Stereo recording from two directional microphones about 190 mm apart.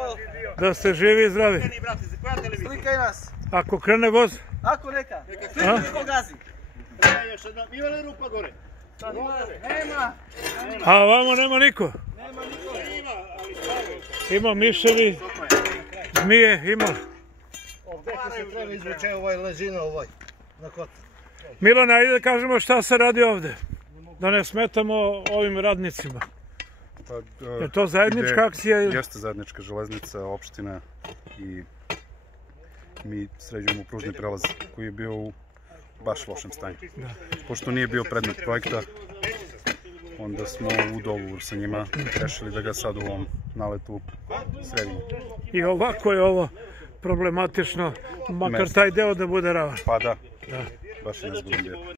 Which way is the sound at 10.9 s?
30° right (ahead or behind).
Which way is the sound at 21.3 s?
10° right (ahead or behind).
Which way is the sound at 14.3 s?
25° right (ahead or behind).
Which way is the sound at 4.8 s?
5° left (ahead or behind).